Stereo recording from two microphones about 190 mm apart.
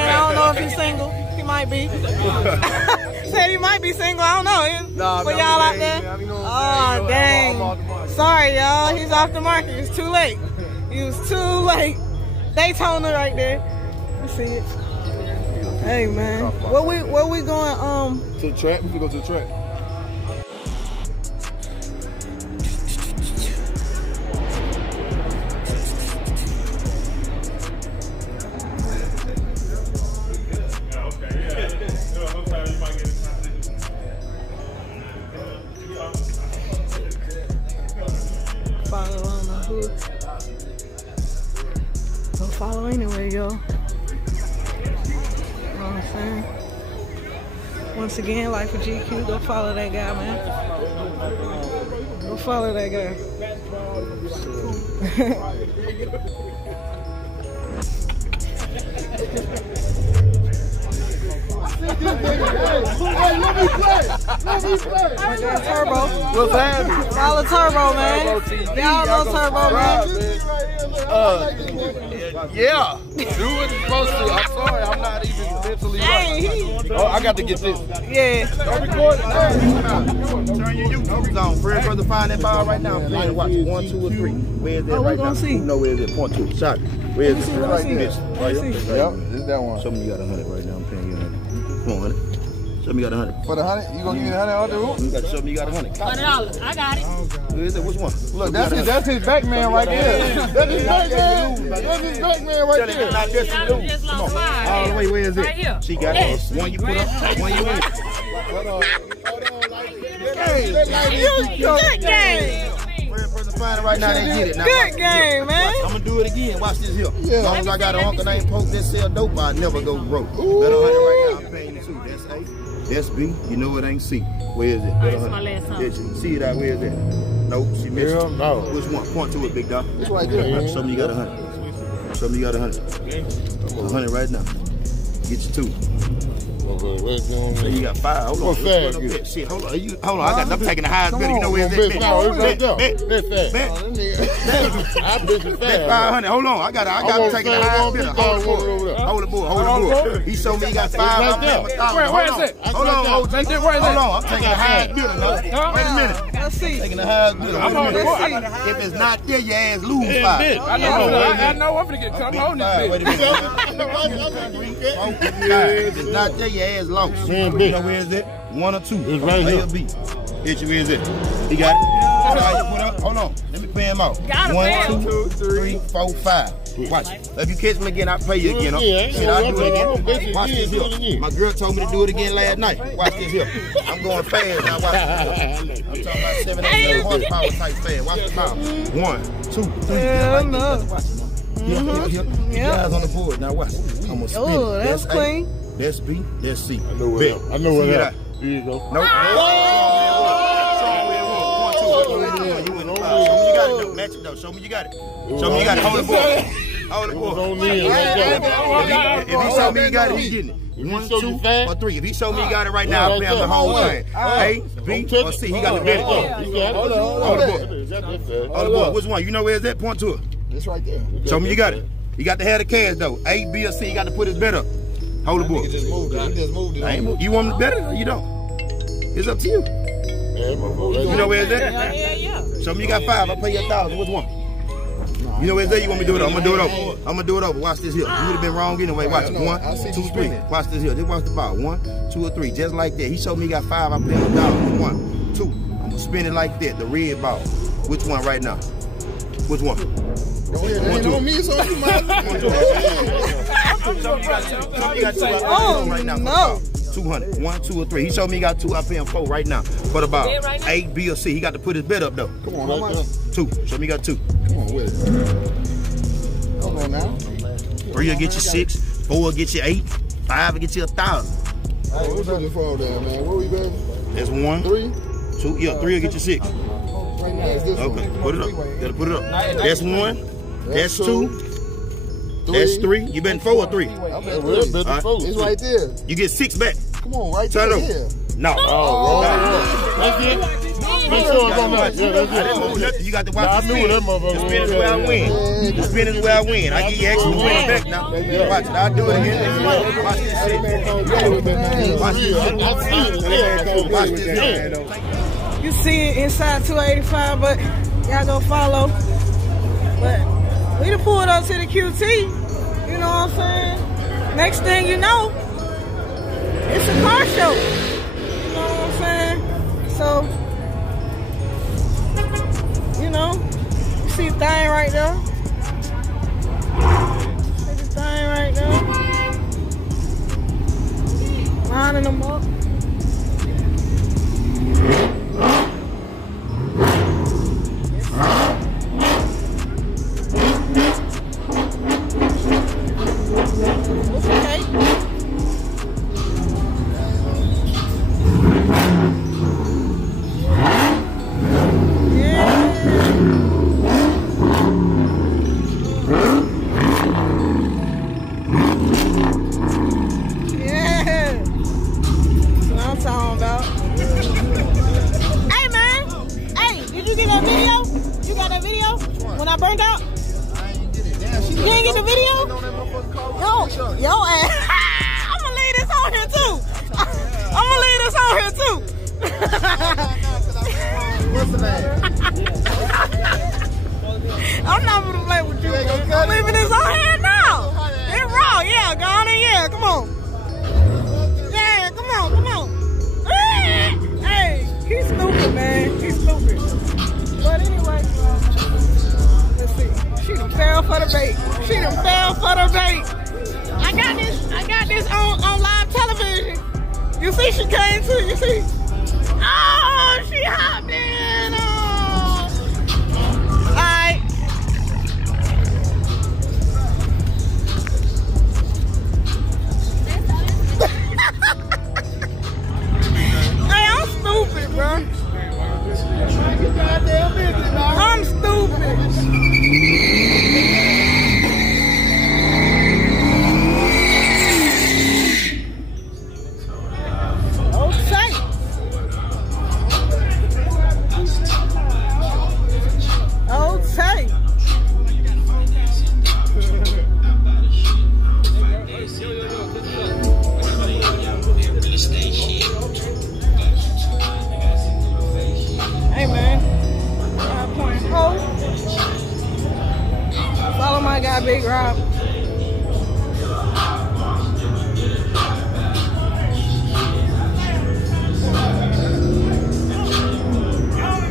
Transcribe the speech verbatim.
I don't know if he's single. He might be. Said he might be single. I don't know. Nah, for y'all out there. Man, you know oh, dang. I'm, I'm, I'm Sorry, y'all. He's off the market. It's too late. He was too late. Daytona right there. You see it. Hey, man. Where we, where we going? Um, To the track. We can go to the track. Don't follow anyway, yo. You know what I'm saying? Once again, Life of G Q, go follow that guy, man. Go follow that guy. Turbo. What's happening? Follow Turbo, man. Y'all know Turbo, man. Uh, yeah. Do what you're supposed to. I'm sorry, I'm not even mentally right. Oh, I got to get this. Yeah. Don't record it. Turn your YouTube on. Fred Brother, find that file right now. I'm playing watch one, two, or three. Where is that oh, right now? See. You know where is it? Point two. Shot it. Where is it? Right there. Right here. Yep, this is that one. Show me you got a hundred right now. I'm paying you a hundred. Come on, hundred. Show me you got a hundred. For the hundred? You gonna give me the hundred out the roof? You got to show me you got a hundred. Hundred dollars. I got it. Oh, where is it? Which one? Look, that's his, that's his back man right there. That's his back man. That's his back man right there. Not just you lose. Come on. All the way, where is it? Right here. She got it. One you put up, one you win. Hold on. Hold on. Hey, good game. Right now they get it. Now, good game, man. I'm gonna do it again. Watch this here. Yeah. As long as I got an uncle named Poke that sell dope, I never go broke. Bet a hundred right now. I'm paying you two. That's A. That's B. You know it ain't C. Where is it? Oh, this is my last time. Did you see that? Where is that? Nope. She missed it. No. Which one? Point to it, big dog. It's right there. Show me you got a hundred. Show me you got a hundred. A hundred right now. Get you two. So you got five. Hold on. What's that? Shit, hold on. You, hold on. I got. I'm taking the highest bidder. You know where it's at? No, it's right there. Bet, bet, bet. I bet you fast. Five hundred. Hold on. I got. I got to take the highest bidder. Hold the board. Hold the board. Hold the board. He showed me he got five. I'm paying a thousand. Where is it? Hold on. Hold on. Hold on. I'm taking the highest bidder. Wait a minute. Let's see. Taking the highest bidder. Wait a minute. If it's not there, your ass lose five. I know. I know. I'm gonna get come on this bitch. Wait a minute. If it's not there, your ass lost. Man, you know where is it? One or two. It's right here. B. Itchy, where is it? He got it. Hold on. You put up. Hold on. Let me pay him out. Got One, two, two, three, four, five. Watch it. If you catch me again, I'll pay you again. Yeah, Shit, I'll do it again. Watch this here. My girl told me to do it again last night. Watch this here. I'm going fast now. Watch this. I'm talking about seven, eight horsepower type fast. Watch this now. One, two, three. Hell no. Watch it. Here, here, here. Yep. Guys on the board. Now watch. I'm going to spin oh, it. That's, that's clean. A. That's B. That's C. I know what that. I know what that. Here you go. Nope. You went over. Show me you got it though. Match it though. Show me you got it. Show me you got it. Hold the board. Hold the board. If he show me you got it, he getting it. One, two, or three. If he show me he got it right now, I'll pay him the whole thing. A, B, or C. He got the bet. Hold the board. Hold the board. Which one? You know where is that? Point to it. It's right there. Show me you got it. You got to have the cash though. A, B, or C. You got to put his bet up. Hold the board. Just moved it. He just moved it. I ain't moved. You want me to bet it or you don't? It's up to you. You know where it's at? Yeah, yeah, yeah. Show me you got five. I'll pay you a thousand. Which one? You know where it's at? You want me to do it? I'm gonna do it over. I'm gonna do it over. Watch this here. You would have been wrong anyway. Watch it. One, two, three. Watch this here. Just watch the ball. One, two, or three. Just like that. He showed me he got five. I pay him a thousand. One, two. I'm gonna spin it like that. The red ball. Which one right now? Which one? Oh, yeah, that ain't on me, so you might. Oh, right now. No. two hundred. One, two, or three. He showed me he got two. I pay him four right now. But about right A, B, or C. He got to put his bet up, though. Come on, right two. Show me he got two. Come on, with it. Hold on now. Three will get you six. Four will get you eight. Five will get you a thousand. All right, what's looking for there, man? What we going? There's one. Three. Two. Yeah, three will get you six. Right now, it's this okay, one. Put it up. Gotta put it up. That's one. That's, That's two. Three. That's three. You betting four or three? I'm betting three. Right. Four. It's right there. You get six back. Come on, right Turn there. No. Oh, oh, that's it. Make sure it's on that. Yeah, that's it. You got to watch nah, the spin. The spin is where I win. The spin is where I win. I give you extra win back now. Watch it. I'll do it again. Watch this shit. Watch this. Watch this. You see it inside two eighty-five, but y'all go follow. But we done pulled up to the Q T. You know what I'm saying? Next thing you know, it's a car show. You know what I'm saying? So, you know, you see the thing right there. See the thing right there. Lining them up. I'm not gonna play with you. I'm leaving this on here now. It's raw, yeah. Go on in, yeah. Come on. Yeah, come on, come on. Hey, he's stupid, man. He's stupid. But anyway, let's see. She done fell for the bait. She done fell for the bait. I got this. I got this on on live television. You see, she came too. You see. Oh, she hopped in. Oh. All right. Hey, I'm stupid, bro. I'm stupid. Big Rob.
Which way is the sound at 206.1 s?
35° right (ahead or behind).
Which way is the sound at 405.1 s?
15° left (ahead or behind).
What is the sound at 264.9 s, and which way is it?
Music, centre (ahead or behind).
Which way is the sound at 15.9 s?
15° left (ahead or behind).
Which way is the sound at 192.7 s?
30° right (ahead or behind).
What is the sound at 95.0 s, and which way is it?
Speech, centre (ahead or behind).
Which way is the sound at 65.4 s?
Centre (ahead or behind).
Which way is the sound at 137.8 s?
10° right (ahead or behind).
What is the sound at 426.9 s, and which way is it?
Speech, 45° right (ahead or behind).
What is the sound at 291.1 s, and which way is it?
Speech, 30° left (ahead or behind).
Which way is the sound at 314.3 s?
5° left (ahead or behind).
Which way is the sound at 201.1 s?
25° right (ahead or behind).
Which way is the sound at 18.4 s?
40° left (ahead or behind).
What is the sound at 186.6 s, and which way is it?
Speech, 5° left (ahead or behind).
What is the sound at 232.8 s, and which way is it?
A man's voice, 15° right (ahead or behind).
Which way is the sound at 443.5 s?
20° left (ahead or behind).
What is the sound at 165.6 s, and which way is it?
Speech, 15° right (ahead or behind).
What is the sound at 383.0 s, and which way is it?
Music, 10° right (ahead or behind).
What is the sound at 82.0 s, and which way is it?
Speech, 15° right (ahead or behind).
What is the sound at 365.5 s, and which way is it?
Music, 15° left (ahead or behind).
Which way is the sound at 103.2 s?
Centre (ahead or behind).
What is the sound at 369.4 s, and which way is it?
Vehicle, 35° left (ahead or behind).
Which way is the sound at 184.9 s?
30° left (ahead or behind).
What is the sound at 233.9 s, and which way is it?
Speech, centre (ahead or behind).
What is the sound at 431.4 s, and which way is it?
Music, 30° left (ahead or behind).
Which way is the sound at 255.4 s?
5° left (ahead or behind).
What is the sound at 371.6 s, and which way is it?
Music, 35° left (ahead or behind).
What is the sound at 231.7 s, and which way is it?
Speech, 15° left (ahead or behind).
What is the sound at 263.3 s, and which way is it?
Speech, 5° left (ahead or behind).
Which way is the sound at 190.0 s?
Centre (ahead or behind).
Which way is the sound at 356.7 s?
15° left (ahead or behind).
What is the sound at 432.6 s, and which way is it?
Music, 50° left (ahead or behind).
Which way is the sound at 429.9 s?
60° left (ahead or behind).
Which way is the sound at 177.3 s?
15° right (ahead or behind).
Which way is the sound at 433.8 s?
15° left (ahead or behind).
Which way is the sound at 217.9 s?
30° left (ahead or behind).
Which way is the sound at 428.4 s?
15° left (ahead or behind).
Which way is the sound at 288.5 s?
30° left (ahead or behind).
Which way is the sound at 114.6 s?
5° left (ahead or behind).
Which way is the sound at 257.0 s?
15° right (ahead or behind).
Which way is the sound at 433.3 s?
25° left (ahead or behind).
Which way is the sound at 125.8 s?
15° right (ahead or behind).